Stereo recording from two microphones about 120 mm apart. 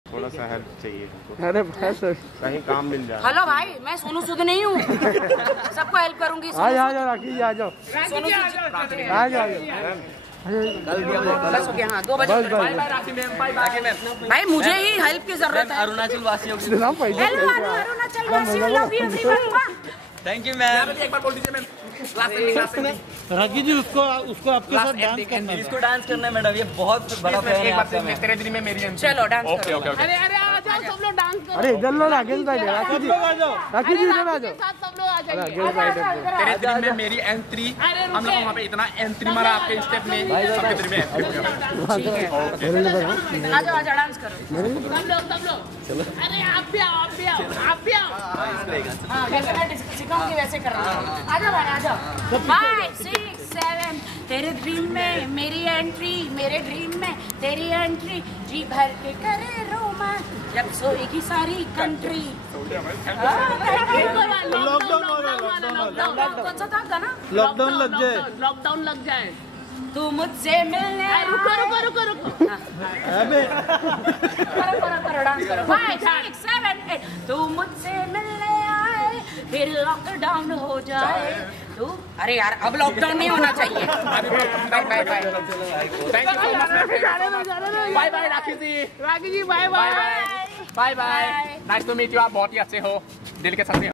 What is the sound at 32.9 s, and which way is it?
Speech, 45° right (ahead or behind).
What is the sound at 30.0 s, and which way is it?
Speech, 40° left (ahead or behind).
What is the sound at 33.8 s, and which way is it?
Speech, 40° left (ahead or behind).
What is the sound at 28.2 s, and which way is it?
Speech, 10° left (ahead or behind).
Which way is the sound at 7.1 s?
10° right (ahead or behind).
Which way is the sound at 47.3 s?
35° left (ahead or behind).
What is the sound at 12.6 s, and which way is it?
A woman's voice, 15° left (ahead or behind).